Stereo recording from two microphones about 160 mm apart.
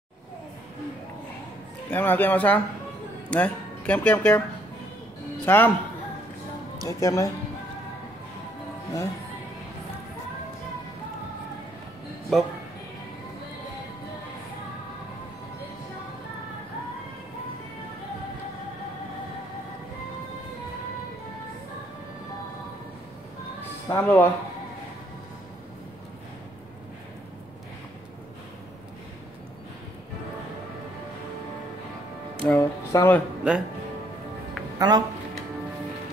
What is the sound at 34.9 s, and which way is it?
Speech, 25° right (ahead or behind).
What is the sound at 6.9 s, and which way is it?
Speech, 20° left (ahead or behind).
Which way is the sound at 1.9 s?
10° left (ahead or behind).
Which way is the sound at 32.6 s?
15° left (ahead or behind).